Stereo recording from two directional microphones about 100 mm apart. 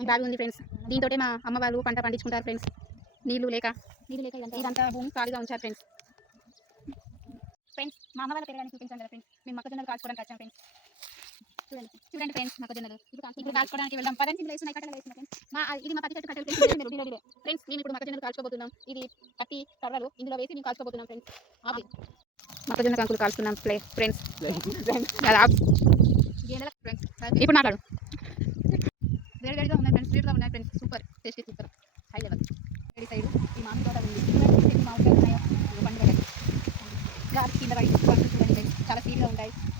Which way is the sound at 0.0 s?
45° left (ahead or behind).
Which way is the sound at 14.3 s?
20° left (ahead or behind).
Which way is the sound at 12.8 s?
55° left (ahead or behind).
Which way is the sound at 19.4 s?
55° left (ahead or behind).